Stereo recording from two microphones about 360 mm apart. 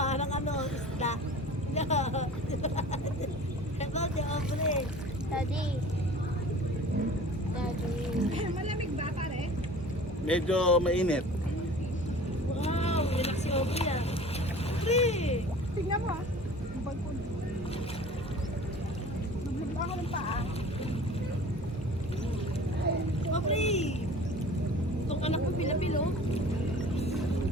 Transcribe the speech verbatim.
Parang ano, isda. Ikaw, di obre. Daddy. Daddy. Malamig ba, pare? Medyo mainit. Wow, relax si Obre ah. Obre! Tignan mo ah. Ang bagpon. Naglag ako ng paa. Obre! Itong anak ko pila-pilo.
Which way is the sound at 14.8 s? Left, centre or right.
Centre.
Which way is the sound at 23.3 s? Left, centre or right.
Centre.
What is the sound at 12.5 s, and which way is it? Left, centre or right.
Vehicle, centre.